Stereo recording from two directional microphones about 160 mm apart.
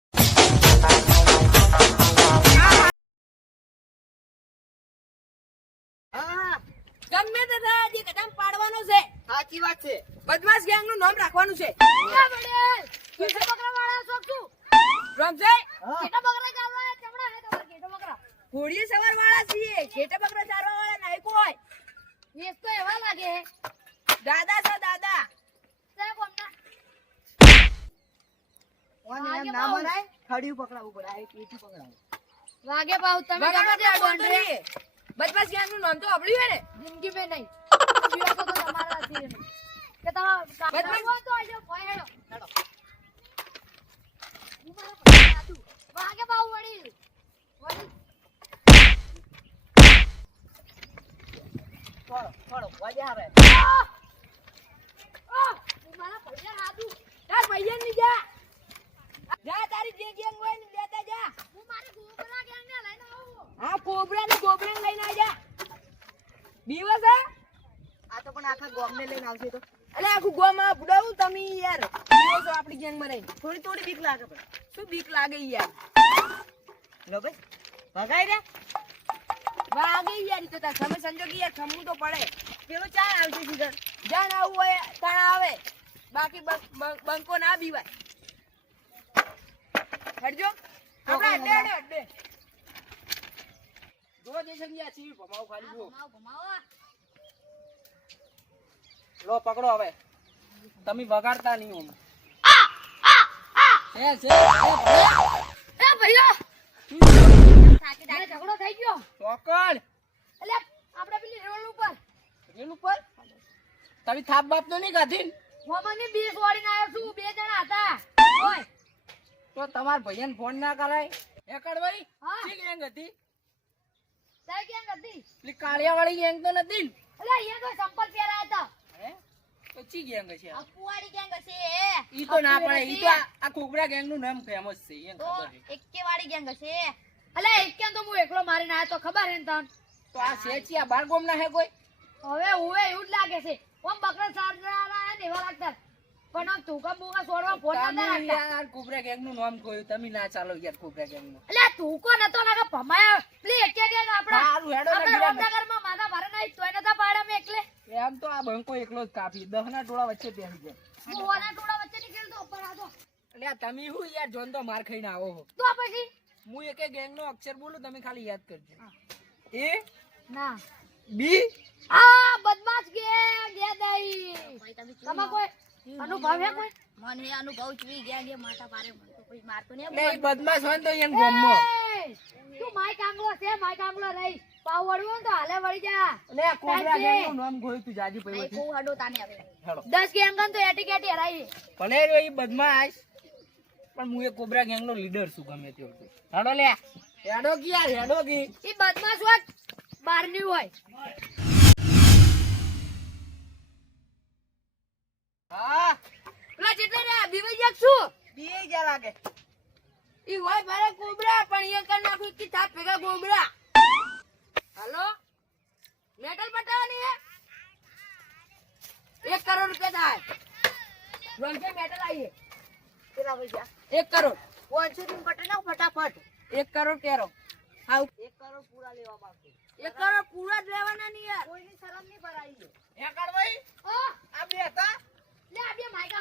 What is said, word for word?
ગમે તે થાય આજે કદમ પાડવાનો છે. સાચી વાત છે. બદમાશ ગેંગ નું નામ રાખવાનું છે. કેટલા બકરા વાળા છો તું? રમજે કેટલા બકરા ચાલવા ચમડા હે તમાર કેટલા બકરા? ઘોડી સવાર વાળા છીએ. કેટલા બકરા ચારવા વાળા નહીં કોઈ. વેસ તો એવા લાગે. દાદા છો દાદા. તે કોમના ઓને એમ ના મરાય. ખડીયું પકડાવું પડે. આ પેટી પકડાવું. વાગે પાઉ તમે ગમે તે બોન્ડરી. બદમાશ ગેંગ નું નામ તો આપડ્યું હે ને જિંદગી મે નહીં. બીજો તો તમારા છે ને કે તમાર બદમાશ તો આજો કોઈ હેડો હેડો વાગે પાઉ વડી વડી થોડો થોડો વાગે આવે. આ મારા ભૈયા હાદુ તાર ભૈયા ની જા જા તારી જે ગેંગ હોય ને લેતા જા. હું મારી ગોબરા ગેંગ ને લઈને આવું. હા કોબરા ને ગોબરા ને લઈને આજા. દિવસ હે આ તો પણ આખા ગોમ ને લઈને આવશે તો. અલે આખું ગોમ આ બુડાવું તમે યાર. દિવસ આપણી ગેંગ માં રહી થોડી થોડી બીક લાગે પણ શું બીક લાગે યાર. લો ભાઈ ભગાઈ રે વાગે યાર. તો તાર સમય સંજોગી યાર ખમવું તો પડે. પેલો ચાર આવશે સીધા જાન આવું હોય તાણ આવે. બાકી બંકો ના બીવાય. હટજો આપણે અડે અડે અડે દો દેશન યા સીવી ભમાવ ખાલી જો ભમાવ ભમાવ. લો પકડો હવે તમે વગાડતા નહીં ઓમ. છે છે એ ભૈયા સાચી દાડે ઝઘડો થઈ ગયો. ચોકડ એટલે આપણે પેલી રોડ ઉપર રેલ ઉપર તમે થાપ બાપ તો નહીં ગાધી. હું મને બે સોડીને આવ્યો છું. બે જણા હતા. ઓય તો તમાર ભૈયાને ફોન ના કરાય. એકડ ભાઈ સી ગેંગ હતી? કઈ ગેંગ હતી? પેલી કાળિયા વાળી ગેંગ તો નથી. અલે અહીંયા તો સંપલ પહેરાયા હતા. હે તો ચી ગેંગ છે? આ કુવાડી ગેંગ છે. ઈ તો ના પડે. ઈ તો આ કોબરા ગેંગ નું નામ ફેમસ છે. એ ખબર છે. એકે વાળી ગેંગ છે. અલે એકે તો હું એકલો મારીને આયો તો ખબર હે ને તન. તો આ સેચી આ બારગોમ ના હે કોઈ? હવે ઓવે એવું જ લાગે છે. ઓમ બકરા સારરા ને એવા લાગતા. પણ આ તુકા બોકા છોડવા ફોન ના રાખતા. યાર કોબરા ગેંગ નું નામ કોયું તમે ના ચાલો યાર કોબરા ગેંગ નું. અલે તુકો નતો નાકે ભમાયા. પ્લી એકે ગેંગ આપડા હારું હેડો ને રામનગર માં માથા ભરે નહીં તોય નતા પાડ્યા મે એકલે. એમ તો આ બંકો એકલો જ કાફી. દસ ના ટોળા વચ્ચે બેસી જાય. ઓના ટોળા વચ્ચે નીકળતો ઉપર આતો. અલે તમે હું યાર જોન તો માર ખાઈને આવો હો. તો પછી હું એકે ગેંગ નો અક્ષર બોલું તમે ખાલી યાદ કરજો. એ ના બી આ બદમાશ ગેંગ યાદ આવી. તમે કોઈ અનુભવ હે કોઈ? મને અનુભવ ચવી ગયા કે માથા પારે મને તો કોઈ મારતો નહીં. એ બદમાશ હોન તો એમ ગોમમાં તું માય કાંગલો છે. માય કાંગલો રહી પાવ વળવો તો હાલે વળી જા. લે કોબરા ગેંગ નું નામ ગોઈ તું જાજી પઈ વધી. કો હડો તાને આવે હેડો દસ ગેંગ તો એટી કેટી હરાઈ. ભલે રો ઈ બદમાશ પણ હું એ કોબરા ગેંગ નો લીડર છું ગમે તે હોય. હેડો લે હેડો કી યાર હેડો કી. ઈ બદમાશ હોય બાર ની હોય. હા પેલા જેટલે રે બીવાઈ જાક છું. બીએ ગયા લાગે. ઈ હોય મારા કોબરા પણ એ કર નાખું કે થાપ ભેગા કોબરા. હાલો મેટલ બટાવાની હે એક કરોડ રૂપિયા થાય. રોંગે મેટલ આઈએ કેટલા પૈસા? એક કરોડ. પાંચસો થી પટે ના ફટાફટ. એક કરોડ કેરો હાઉ એક કરોડ પૂરા લેવા માંગતો. એક કરોડ પૂરા જ લેવાના નહીં યાર. કોઈની શરમ નહીં ભરાઈ. એકડ ભાઈ ઓ આ બે હતા લે આ બે માઈકા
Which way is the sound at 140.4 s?
35° left (ahead or behind).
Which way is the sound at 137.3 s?
Centre (ahead or behind).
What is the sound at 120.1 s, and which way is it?
A woman's voice, 30° left (ahead or behind).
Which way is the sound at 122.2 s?
5° left (ahead or behind).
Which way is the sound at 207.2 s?
10° left (ahead or behind).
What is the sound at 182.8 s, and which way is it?
Speech, 5° left (ahead or behind).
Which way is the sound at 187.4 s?
20° left (ahead or behind).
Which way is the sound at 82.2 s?
40° left (ahead or behind).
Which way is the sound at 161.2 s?
10° left (ahead or behind).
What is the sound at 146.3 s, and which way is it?
A child's voice, 5° left (ahead or behind).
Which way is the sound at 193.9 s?
40° left (ahead or behind).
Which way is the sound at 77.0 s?
45° left (ahead or behind).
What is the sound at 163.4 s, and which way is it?
Speech, 40° left (ahead or behind).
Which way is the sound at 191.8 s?
50° left (ahead or behind).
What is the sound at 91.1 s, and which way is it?
Speech, 60° left (ahead or behind).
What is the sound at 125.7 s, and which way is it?
A woman's voice, 25° left (ahead or behind).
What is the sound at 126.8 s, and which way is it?
A child's voice, centre (ahead or behind).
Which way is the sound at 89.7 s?
10° left (ahead or behind).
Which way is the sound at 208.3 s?
25° left (ahead or behind).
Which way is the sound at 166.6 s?
40° left (ahead or behind).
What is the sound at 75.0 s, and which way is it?
Speech, 10° left (ahead or behind).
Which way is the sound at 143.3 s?
10° left (ahead or behind).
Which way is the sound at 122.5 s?
30° left (ahead or behind).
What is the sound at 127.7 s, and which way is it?
A child's voice, 10° left (ahead or behind).